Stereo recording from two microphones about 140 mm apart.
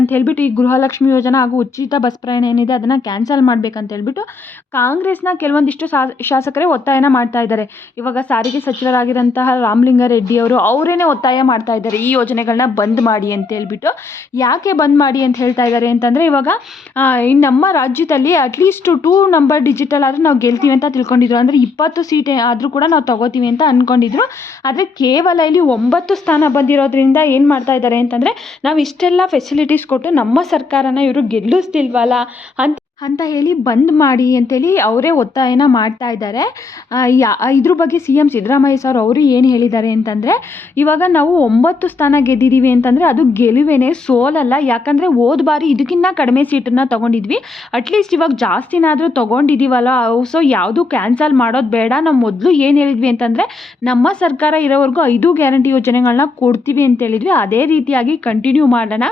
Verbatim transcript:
ಅಂತ ಹೇಳ್ಬಿಟ್ಟು ಈ ಗೃಹಲಕ್ಷ್ಮಿ ಯೋಜನಾ ಹಾಗೂ ಉಚಿತ ಬಸ್ ಪ್ರಯಾಣ ಏನಿದೆ ಅದನ್ನು ಕ್ಯಾನ್ಸಲ್ ಮಾಡಬೇಕಂತ ಹೇಳ್ಬಿಟ್ಟು ಕಾಂಗ್ರೆಸ್ನ ಕೆಲವೊಂದಿಷ್ಟು ಶಾಸಕರೇ ಒತ್ತಾಯನ ಮಾಡ್ತಾ ಇದ್ದಾರೆ. ಇವಾಗ ಸಾರಿಗೆ ಸಚಿವರಾಗಿರೋಂತಹ ರಾಮಲಿಂಗಾರೆಡ್ಡಿ ಅವರು ಅವರೇನೆ ಒತ್ತಾಯ ಮಾಡ್ತಾ ಇದ್ದಾರೆ ಈ ಯೋಜನೆಗಳನ್ನ ಬಂದ್ ಮಾಡಿ ಅಂತ ಹೇಳ್ಬಿಟ್ಟು. ಯಾಕೆ ಬಂದ್ ಮಾಡಿ ಅಂತ ಹೇಳ್ತಾ ಇದ್ದಾರೆ ಅಂತಂದರೆ, ಇವಾಗ ಈ ನಮ್ಮ ರಾಜ್ಯದಲ್ಲಿ ಅಟ್ಲೀಸ್ಟ್ ಟೂ ನಂಬರ್ ಡಿಜಿಟಲ್ ಆದರೆ ನಾವು ಗೆಲ್ತೀವಿ ಅಂತ ತಿಳ್ಕೊಂಡಿದ್ರು. ಅಂದರೆ ಇಪ್ಪತ್ತು ಸೀಟ್ ಆದರೂ ಕೂಡ ನಾವು ತಗೋತೀವಿ ಅಂತ ಅಂದ್ಕೊಂಡಿದ್ರು. ಆದರೆ ಕೇವಲ ಇಲ್ಲಿ ಒಂಬತ್ತು ಸ್ಥಾನ ಬಂದಿರೋದ್ರಿಂದ ಏನು ಮಾಡ್ತಾ ಇದ್ದಾರೆ ಅಂತಂದರೆ, ನಾವು ಇಷ್ಟೆಲ್ಲ ಫೆಸಿಲಿಟೀಸ್ ಕೊಟ್ಟು ನಮ್ಮ ಸರ್ಕಾರನ ಇವರು ಗೆಲ್ಲಿಸ್ತಿಲ್ವಲ್ಲ ಅಂತ ಅಂತ ಹೇಳಿ ಬಂದ್ ಮಾಡಿ ಅಂತೇಳಿ ಅವರೇ ಒತ್ತಾಯನ ಮಾಡ್ತಾ ಇದ್ದಾರೆ. ಯಾ ಇದ್ರ ಬಗ್ಗೆ ಸಿ ಎಂ ಸಿದ್ದರಾಮಯ್ಯ ಸರ್ ಅವರು ಏನು ಹೇಳಿದ್ದಾರೆ ಅಂತಂದರೆ, ಇವಾಗ ನಾವು ಒಂಬತ್ತು ಸ್ಥಾನ ಗೆದ್ದಿದ್ದೀವಿ ಅಂತಂದರೆ ಅದು ಗೆಲುವೇನೆ, ಸೋಲಲ್ಲ. ಯಾಕಂದರೆ ಹೋದ ಬಾರಿ ಇದಕ್ಕಿಂತ ಕಡಿಮೆ ಸೀಟನ್ನು ತೊಗೊಂಡಿದ್ವಿ, ಅಟ್ಲೀಸ್ಟ್ ಇವಾಗ ಜಾಸ್ತಿನಾದರೂ ತೊಗೊಂಡಿದ್ದೀವಲ್ಲ. ಸೊ ಯಾವುದು ಕ್ಯಾನ್ಸಲ್ ಮಾಡೋದು ಬೇಡ. ನಾವು ಮೊದಲು ಏನು ಹೇಳಿದ್ವಿ ಅಂತಂದರೆ, ನಮ್ಮ ಸರ್ಕಾರ ಇರೋವರೆಗೂ ಐದು ಗ್ಯಾರಂಟಿ ಯೋಜನೆಗಳನ್ನ ಕೊಡ್ತೀವಿ ಅಂತ ಹೇಳಿದ್ವಿ. ಅದೇ ರೀತಿಯಾಗಿ ಕಂಟಿನ್ಯೂ ಮಾಡೋಣ.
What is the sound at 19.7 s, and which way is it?
A woman's voice, 20° left (ahead or behind).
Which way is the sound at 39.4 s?
25° left (ahead or behind).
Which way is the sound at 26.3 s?
15° left (ahead or behind).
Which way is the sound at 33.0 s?
25° left (ahead or behind).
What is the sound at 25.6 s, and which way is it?
A woman's voice, 5° left (ahead or behind).